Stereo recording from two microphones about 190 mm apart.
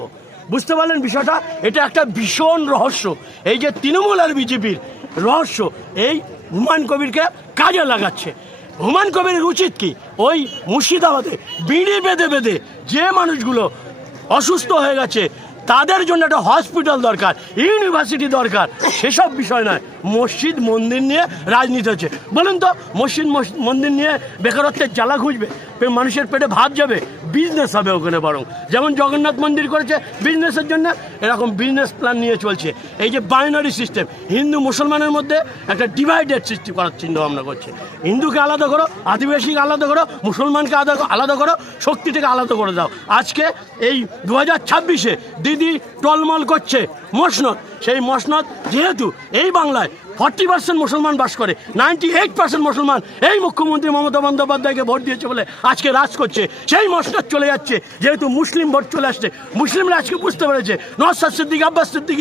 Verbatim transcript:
বুঝতে পারলেন বিষয়টা? এটা একটা ভীষণ রহস্য, এই যে তৃণমূল আর বিজেপির রহস্য এই হুমায়ুন কবিরকে কাজে লাগাচ্ছে। হুমায়ুন কবিরের উচিত কি, ওই মুর্শিদাবাদে বিড়ি বেঁধে বেঁধে যে মানুষগুলো অসুস্থ হয়ে গেছে তাদের জন্য একটা হসপিটাল দরকার, ইউনিভার্সিটি দরকার, সেসব বিষয় নয়, মসজিদ মন্দির নিয়ে রাজনীতি হচ্ছে। বলুন তো, মসজিদ মন্দির নিয়ে বেকারত্বের জ্বালা খুঁজবে, মানুষের পেটে ভাত যাবে, বিজনেস হবে ওখানে। বরং যেমন জগন্নাথ মন্দির করেছে বিজনেসের জন্য, এরকম বিজনেস প্ল্যান নিয়ে চলছে। এই যে বাইনারি সিস্টেম, হিন্দু মুসলমানের মধ্যে একটা ডিভাইডেড সৃষ্টি করার চিন্তা ভাবনা করছে। হিন্দুকে আলাদা করো, আদিবাসীকে আলাদা করো, মুসলমানকে আলাদা আলাদা করো, শক্তি থেকে আলাদা করে দাও। আজকে এই দু হাজার ছাব্বিশে দিদি টলমল করছে মসনদ, সেই মসনদ যেহেতু এই বাংলায় ফর্টি পার্সেন্ট মুসলমান বাস করে, নাইনটি এইট পার্সেন্ট মুসলমান এই মুখ্যমন্ত্রী মমতা বন্দ্যোপাধ্যায়কে ভোট দিয়েছে বলে আজকে রাজ করছে, সেই মসনদ চলে যাচ্ছে। যেহেতু মুসলিম ভোট চলে আসছে, মুসলিমরা আজকে বুঝতে পেরেছে নওশাদ সিদ্দিকী, আব্বাস সিদ্দিকী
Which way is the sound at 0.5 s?
15° left (ahead or behind).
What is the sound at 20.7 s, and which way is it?
A man's voice, 5° left (ahead or behind).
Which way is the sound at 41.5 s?
5° right (ahead or behind).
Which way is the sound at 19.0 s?
10° left (ahead or behind).